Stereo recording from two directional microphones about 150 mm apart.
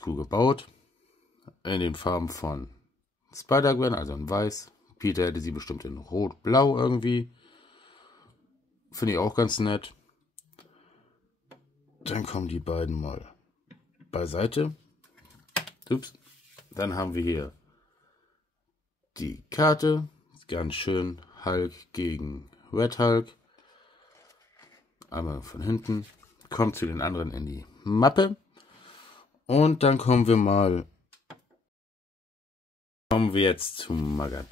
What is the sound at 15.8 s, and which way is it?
Speech, 30° left (ahead or behind).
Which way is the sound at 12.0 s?
45° left (ahead or behind).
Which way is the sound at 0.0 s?
25° left (ahead or behind).